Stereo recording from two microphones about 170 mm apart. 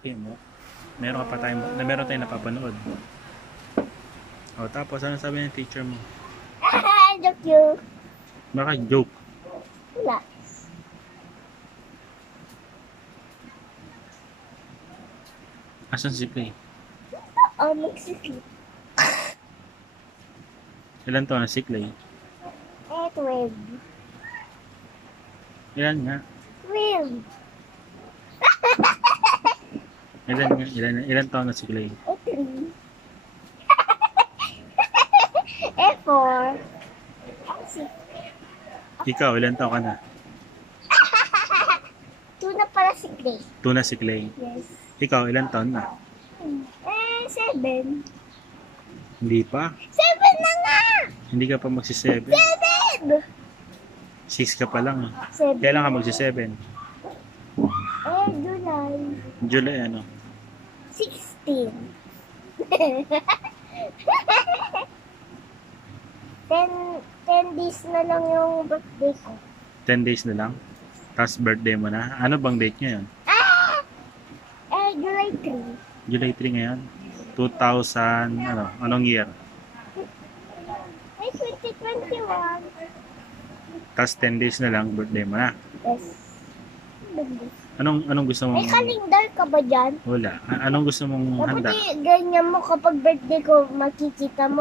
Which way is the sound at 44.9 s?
20° left (ahead or behind).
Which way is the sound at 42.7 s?
15° left (ahead or behind).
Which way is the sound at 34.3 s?
10° left (ahead or behind).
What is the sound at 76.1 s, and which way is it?
A man's voice, 15° left (ahead or behind).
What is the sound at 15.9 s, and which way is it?
A man's voice, 5° left (ahead or behind).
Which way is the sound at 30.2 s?
15° left (ahead or behind).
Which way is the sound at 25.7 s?
15° left (ahead or behind).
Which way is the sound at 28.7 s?
15° left (ahead or behind).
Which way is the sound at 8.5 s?
15° left (ahead or behind).